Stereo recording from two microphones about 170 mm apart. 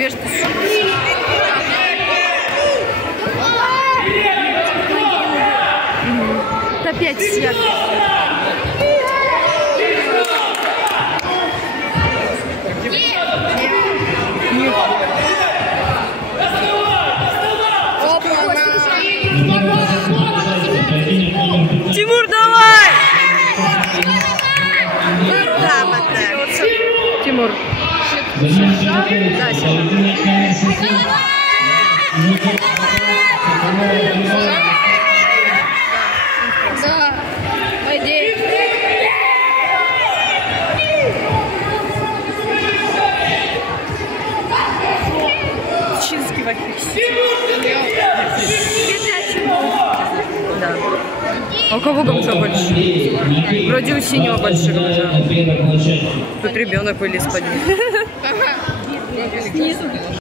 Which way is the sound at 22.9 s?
75° right (ahead or behind).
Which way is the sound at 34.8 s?
75° right (ahead or behind).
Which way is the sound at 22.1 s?
5° right (ahead or behind).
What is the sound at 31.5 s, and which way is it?
Crowd, 85° right.